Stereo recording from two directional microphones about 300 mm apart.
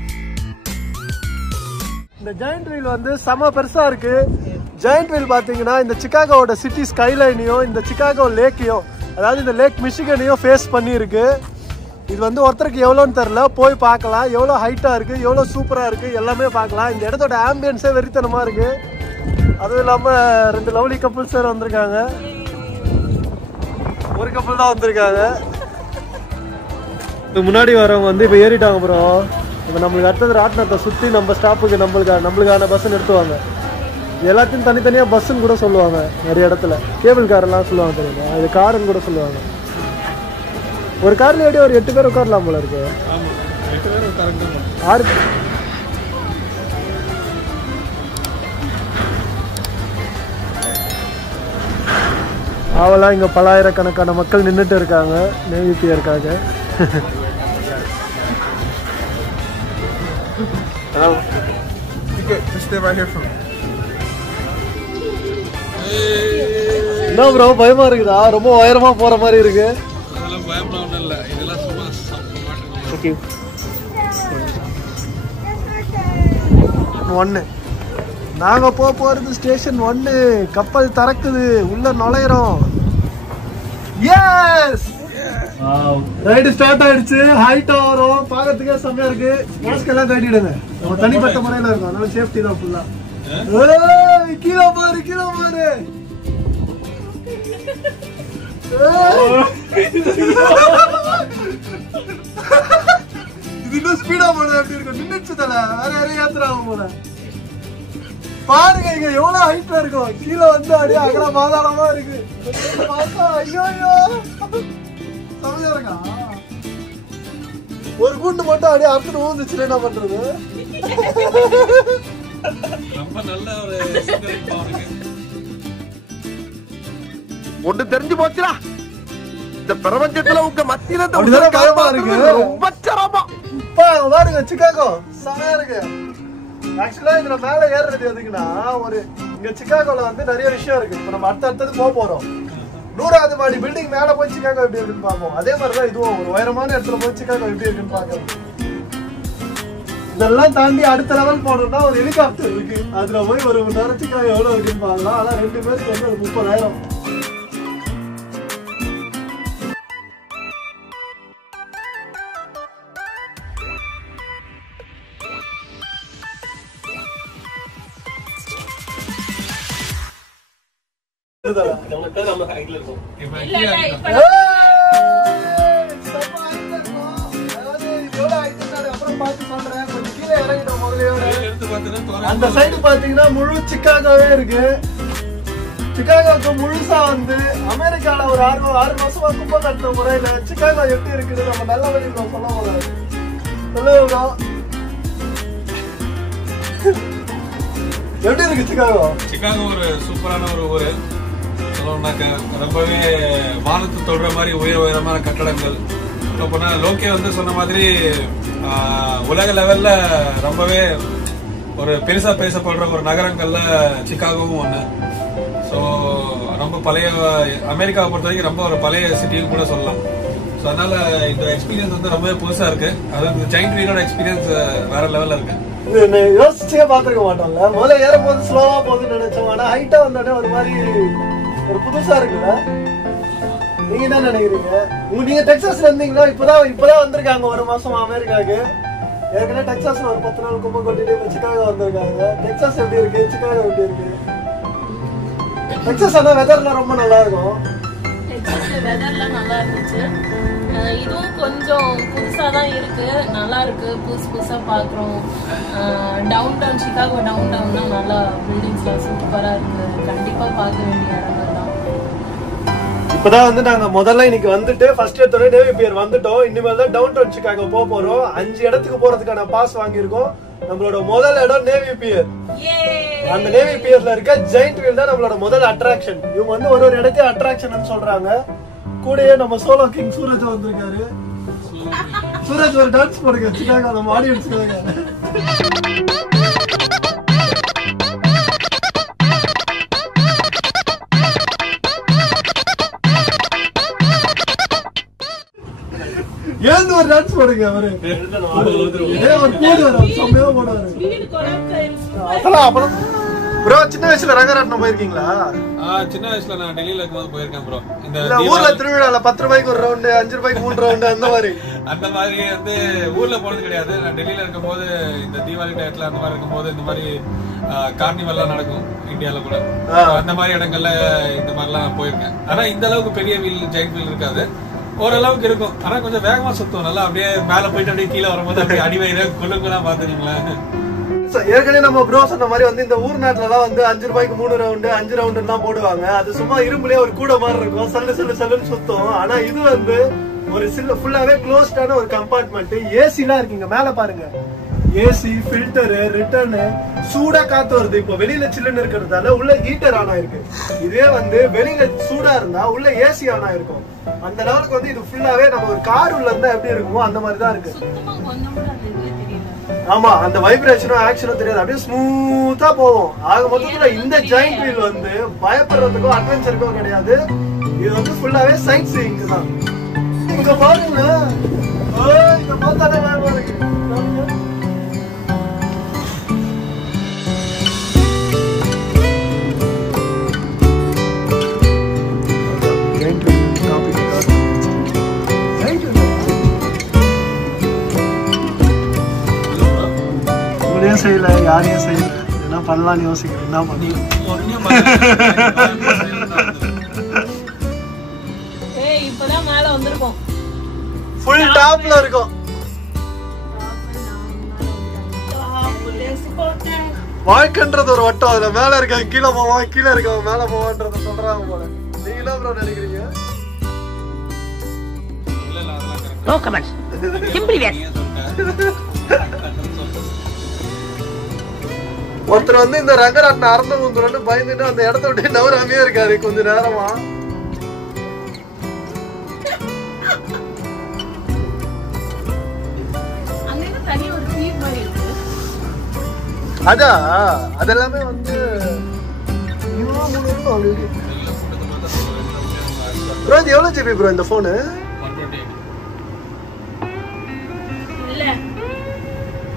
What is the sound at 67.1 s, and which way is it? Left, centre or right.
Speech, centre.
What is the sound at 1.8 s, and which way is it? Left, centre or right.
Speech, centre.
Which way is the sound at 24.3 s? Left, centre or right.
Centre.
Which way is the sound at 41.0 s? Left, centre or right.
Centre.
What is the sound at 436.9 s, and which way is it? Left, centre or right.
Speech, centre.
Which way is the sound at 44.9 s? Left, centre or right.
Centre.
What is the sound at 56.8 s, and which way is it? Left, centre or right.
Speech, centre.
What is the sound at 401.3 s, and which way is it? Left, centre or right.
A man's voice, centre.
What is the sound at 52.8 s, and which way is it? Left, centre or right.
Speech, centre.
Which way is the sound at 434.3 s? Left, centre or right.
Centre.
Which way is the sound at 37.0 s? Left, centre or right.
Centre.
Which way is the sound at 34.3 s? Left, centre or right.
Centre.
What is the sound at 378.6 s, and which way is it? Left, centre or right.
Music, centre.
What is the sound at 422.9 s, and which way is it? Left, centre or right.
A man's voice, centre.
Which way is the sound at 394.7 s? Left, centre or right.
Centre.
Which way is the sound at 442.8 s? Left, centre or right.
Centre.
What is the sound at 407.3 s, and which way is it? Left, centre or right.
A man's voice, centre.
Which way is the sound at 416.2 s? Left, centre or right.
Centre.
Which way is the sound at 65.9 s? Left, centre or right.
Centre.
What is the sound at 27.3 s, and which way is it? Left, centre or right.
Speech, centre.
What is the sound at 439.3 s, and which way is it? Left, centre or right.
Music, centre.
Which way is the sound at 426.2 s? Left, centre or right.
Centre.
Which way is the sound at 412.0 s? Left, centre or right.
Centre.